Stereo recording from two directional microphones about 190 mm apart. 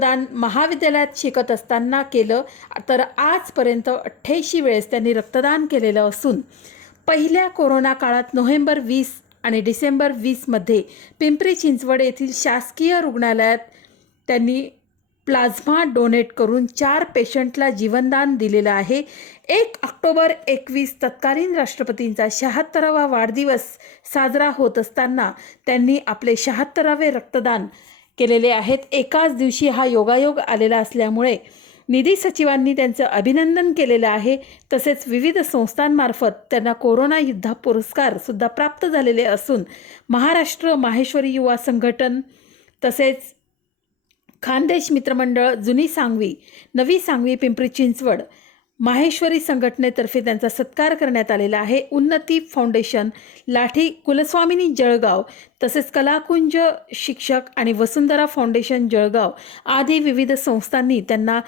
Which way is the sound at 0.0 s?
35° left (ahead or behind).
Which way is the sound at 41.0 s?
35° left (ahead or behind).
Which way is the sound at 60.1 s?
40° left (ahead or behind).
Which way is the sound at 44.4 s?
40° left (ahead or behind).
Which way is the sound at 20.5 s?
35° left (ahead or behind).